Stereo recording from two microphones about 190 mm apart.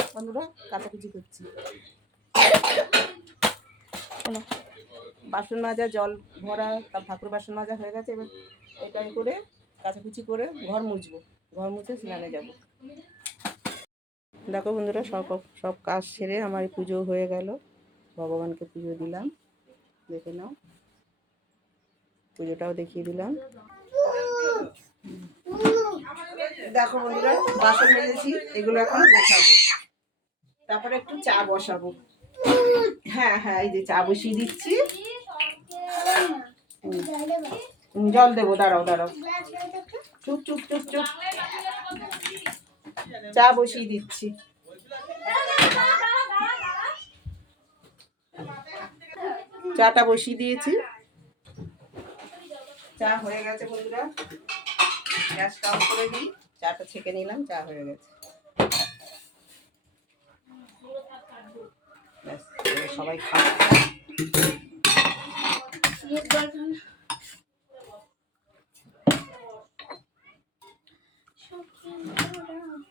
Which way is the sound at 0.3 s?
20° right (ahead or behind).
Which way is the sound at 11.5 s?
10° right (ahead or behind).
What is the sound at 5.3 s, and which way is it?
Speech, 10° right (ahead or behind).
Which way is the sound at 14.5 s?
Centre (ahead or behind).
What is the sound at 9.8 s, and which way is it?
Speech, 30° right (ahead or behind).